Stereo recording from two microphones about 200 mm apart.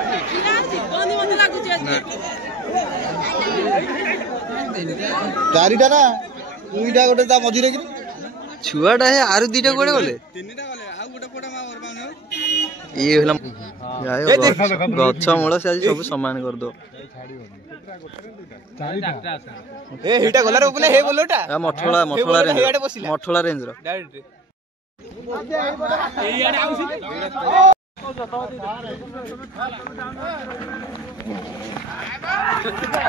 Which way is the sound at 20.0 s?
20° right (ahead or behind).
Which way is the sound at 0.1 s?
65° left (ahead or behind).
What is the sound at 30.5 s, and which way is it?
A man's voice, 20° left (ahead or behind).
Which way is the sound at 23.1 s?
10° left (ahead or behind).